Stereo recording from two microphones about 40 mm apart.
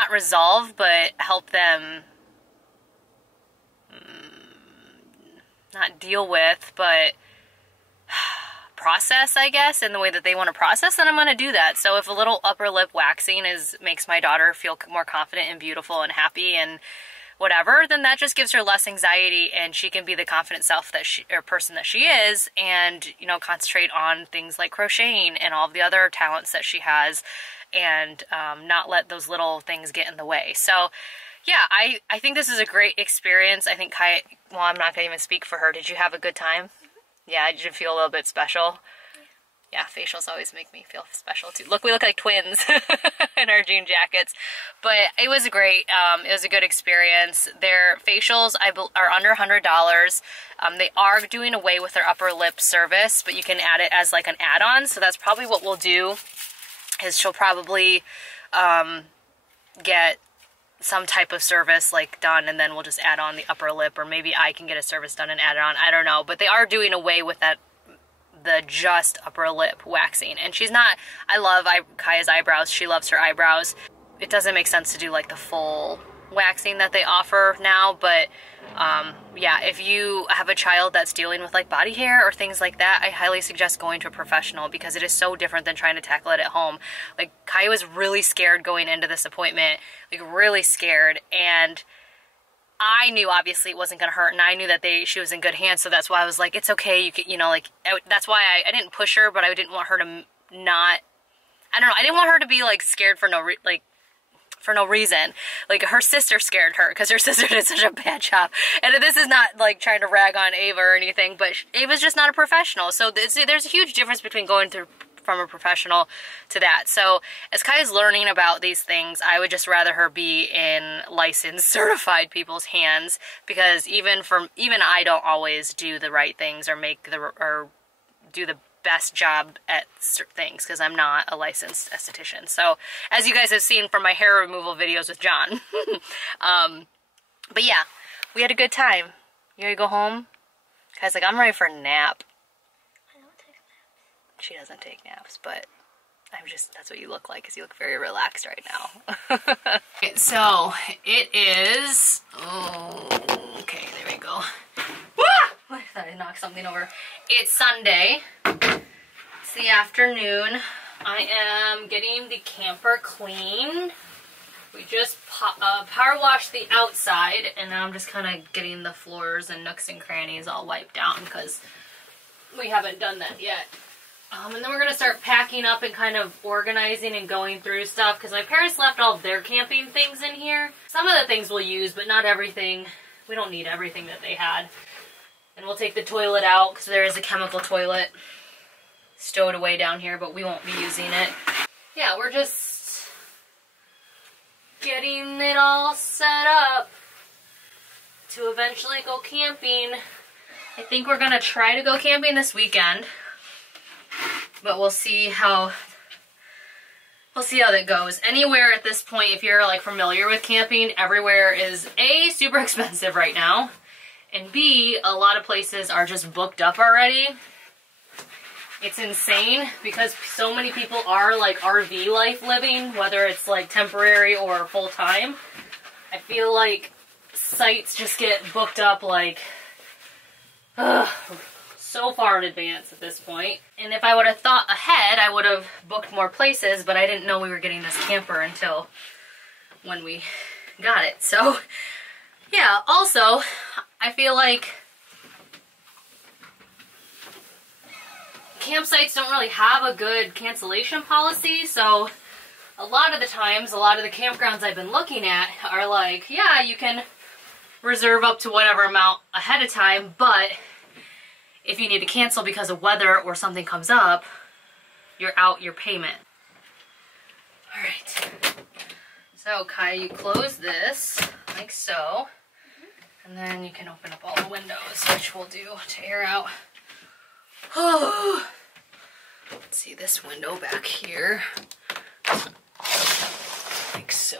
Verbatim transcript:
not resolve, but help them mm, not deal with, but process, I guess, in the way that they want to process, then I'm going to do that. So if a little upper lip waxing is makes my daughter feel more confident and beautiful and happy and whatever, then that just gives her less anxiety, and she can be the confident self that she, or person that she is, and, you know, concentrate on things like crocheting and all of the other talents that she has, and um, not let those little things get in the way. So yeah, I, I think this is a great experience. I think Kai, well, I'm not going to even speak for her. Did you have a good time? Yeah, did you feel a little bit special? Yeah, facials always make me feel special too. Look, we look like twins in our jean jackets. But it was great. Um, it was a good experience. Their facials I are under one hundred dollars. Um, they are doing away with their upper lip service, but you can add it as like an add-on. So that's probably what we'll do, is she'll probably um, get some type of service like done, and then we'll just add on the upper lip, or maybe I can get a service done and add it on. I don't know, but they are doing away with that, the just upper lip waxing. And she's not, I love I, Kaya's eyebrows. She loves her eyebrows. It doesn't make sense to do like the full waxing that they offer now, but um, yeah, if you have a child that's dealing with like body hair or things like that, I highly suggest going to a professional, because it is so different than trying to tackle it at home. Like, Kaya was really scared going into this appointment, like really scared, and I knew obviously it wasn't going to hurt, and I knew that they she was in good hands, so that's why I was like, it's okay, you can, you know, like, I, that's why I, I didn't push her, but I didn't want her to not, I don't know, I didn't want her to be like scared for no re like for no reason. Like, her sister scared her because her sister did such a bad job. And this is not like trying to rag on Ava or anything, but Ava's just not a professional. So there's a huge difference between going through from a professional to that. So as Kaya's learning about these things, I would just rather her be in licensed, certified people's hands, because even from even I don't always do the right things or make the or do the best job at certain things, because I'm not a licensed esthetician. So as you guys have seen from my hair removal videos with John. um, but yeah, we had a good time. You ready to go home? Guys, like, I'm ready for a nap. I don't take naps. She doesn't take naps, but I'm just, that's what you look like, because you look very relaxed right now. Okay, so it is, oh, okay, there we go. I thought I knocked something over. It's Sunday. It's the afternoon. I am getting the camper clean. We just uh, power washed the outside, and now I'm just kind of getting the floors and nooks and crannies all wiped down, because we haven't done that yet. Um, and then we're going to start packing up and kind of organizing and going through stuff, because my parents left all of their camping things in here. Some of the things we'll use, but not everything. We don't need everything that they had. And we'll take the toilet out, because there is a chemical toilet stowed away down here, but we won't be using it. Yeah, we're just getting it all set up to eventually go camping. I think we're going to try to go camping this weekend, but we'll see how we'll see how that goes. Anywhere at this point, if you're like familiar with camping, everywhere is A, super expensive right now, and B, a lot of places are just booked up already. It's insane because so many people are like R V life living, whether it's like temporary or full-time. I feel like sites just get booked up like ugh, so far in advance at this point. And if I would have thought ahead, I would have booked more places, but I didn't know we were getting this camper until when we got it. So yeah, also I feel like campsites don't really have a good cancellation policy, so a lot of the times, a lot of the campgrounds I've been looking at are like, yeah, you can reserve up to whatever amount ahead of time, but if you need to cancel because of weather or something comes up, you're out your payment. All right. So, Kai, you close this like so, and then you can open up all the windows, which we'll do to air out. Oh, let's see this window back here, like so.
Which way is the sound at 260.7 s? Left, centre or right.
Centre.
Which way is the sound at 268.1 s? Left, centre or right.
Centre.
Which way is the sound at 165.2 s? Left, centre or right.
Right.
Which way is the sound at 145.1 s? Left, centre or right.
Centre.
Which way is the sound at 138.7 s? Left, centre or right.
Right.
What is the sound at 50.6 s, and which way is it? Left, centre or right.
Speech, right.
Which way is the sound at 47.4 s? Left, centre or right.
Centre.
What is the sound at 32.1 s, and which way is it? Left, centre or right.
Speech, right.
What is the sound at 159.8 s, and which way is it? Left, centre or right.
A woman's voice, right.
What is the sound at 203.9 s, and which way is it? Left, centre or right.
Rub, right.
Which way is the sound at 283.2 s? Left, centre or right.
Right.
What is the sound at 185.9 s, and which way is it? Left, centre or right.
Speech, right.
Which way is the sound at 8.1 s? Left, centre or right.
Right.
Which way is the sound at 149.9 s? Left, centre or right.
Centre.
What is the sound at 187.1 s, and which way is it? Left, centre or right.
Speech, centre.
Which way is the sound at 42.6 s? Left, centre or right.
Right.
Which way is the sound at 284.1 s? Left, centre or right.
Right.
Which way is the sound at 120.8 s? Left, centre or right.
Centre.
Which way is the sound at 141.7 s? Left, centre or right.
Right.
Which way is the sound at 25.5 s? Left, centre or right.
Centre.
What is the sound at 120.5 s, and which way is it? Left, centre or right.
Speech, centre.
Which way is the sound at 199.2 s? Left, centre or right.
Right.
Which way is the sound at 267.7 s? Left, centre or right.
Right.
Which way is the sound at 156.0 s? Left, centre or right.
Centre.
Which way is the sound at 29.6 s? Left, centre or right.
Centre.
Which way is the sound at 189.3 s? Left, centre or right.
Centre.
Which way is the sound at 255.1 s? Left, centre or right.
Right.